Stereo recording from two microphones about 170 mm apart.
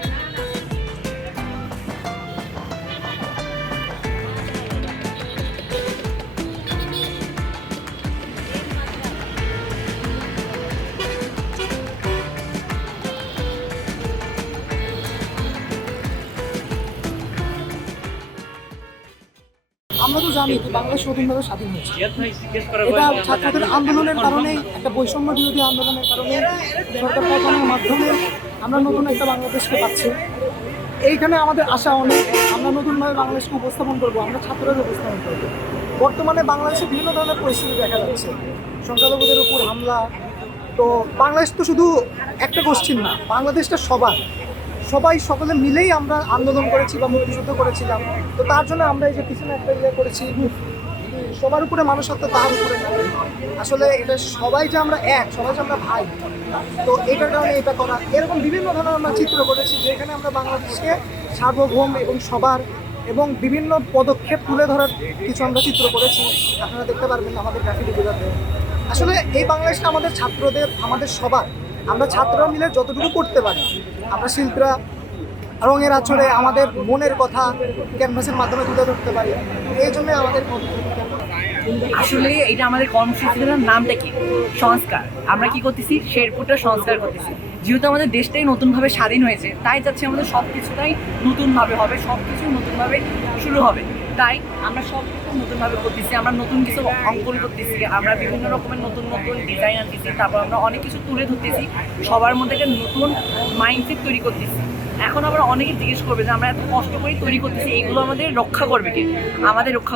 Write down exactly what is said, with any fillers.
আমরা তো জানি যে বাংলাদেশ স্বাধীনভাবে স্বাধীন হয়েছে, এটা ছাত্রদের আন্দোলনের কারণেই, একটা বৈষম্য বিরোধী আন্দোলনের কারণে সরকার গঠনের মাধ্যমে আমরা নতুন একটা বাংলাদেশকে পাচ্ছি। এইখানে আমাদের আশা অনেক, আমরা নতুনভাবে বাংলাদেশকে উপস্থাপন করবো, আমরা ছাত্রদের উপস্থাপন করবো। বর্তমানে বাংলাদেশে বিভিন্ন ধরনের পরিস্থিতি দেখা যাচ্ছে, সংখ্যালঘুদের উপর হামলা। তো বাংলাদেশ তো শুধু একটা গোষ্ঠীর না, বাংলাদেশটা সবার, সবাই সকলে মিলেই আমরা আন্দোলন করেছি বা মুক্তিযুদ্ধ করেছিলাম। তো তার জন্য আমরা এই যে পিছনে একটা ইয়ে করেছি, সবার উপরে মানুষ হত্যা, তার উপরে আসলে এটা সবাই যে আমরা এক, সবাই যে আমরা ভাই, তো এটার কারণে এটা করা। এরকম বিভিন্ন ধরনের আমরা চিত্র করেছি যেখানে আমরা বাংলাদেশকে সার্বভৌম এবং সবার এবং বিভিন্ন পদক্ষেপ তুলে ধরার কিছু আমরা চিত্র করেছি, আপনারা দেখতে পারবেন আমাদের গ্রাফিতি বিভাগে। আসলে এই বাংলাদেশটা আমাদের ছাত্রদের, আমাদের সবার, আমরা ছাত্ররা মিলে যতটুকু করতে পারি, আমরা শিল্পীরা রঙের আঁচড়ে আমাদের মনের কথা ক্যানভাসের মাধ্যমে তুলে ধরতে পারি। এই জন্যই আমাদের আসলে এটা আমাদের কর্মসূচির নামটা কি, সংস্কার। আমরা কি করতেছি, শেরপুরটা সংস্কার করতেছি। যেহেতু আমাদের দেশটাই নতুনভাবে স্বাধীন হয়েছে, তাই চাচ্ছি আমাদের সব কিছুটাই নতুনভাবে হবে, সব কিছু নতুনভাবে শুরু হবে। তাই আমরা সব কিছু নতুনভাবে করতেছি, আমরা নতুন কিছু অঙ্কন করতেছি, আমরা বিভিন্ন রকমের নতুন নতুন ডিজাইন আনতেছি, তারপর আমরা অনেক কিছু তুলে ধরতেছি, সবার মধ্যে একটা নতুন মাইন্ডসেট তৈরি করতেছি। এখন আবার অনেকে জিজ্ঞেস করবে যে আমরা এত কষ্ট করেই তৈরি করতেছি, এগুলো আমাদের রক্ষা করবে কি, আমাদের রক্ষা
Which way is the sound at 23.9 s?
40° left (ahead or behind).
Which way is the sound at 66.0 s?
20° left (ahead or behind).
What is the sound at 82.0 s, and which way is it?
A woman's voice, 15° left (ahead or behind).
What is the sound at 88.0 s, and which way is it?
Speech, 15° left (ahead or behind).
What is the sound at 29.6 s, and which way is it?
Speech, 15° left (ahead or behind).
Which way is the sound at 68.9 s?
20° left (ahead or behind).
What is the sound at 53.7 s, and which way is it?
Speech, 20° left (ahead or behind).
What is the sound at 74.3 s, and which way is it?
A woman's voice, 15° left (ahead or behind).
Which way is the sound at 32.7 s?
10° left (ahead or behind).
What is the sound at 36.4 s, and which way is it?
Speech, 15° left (ahead or behind).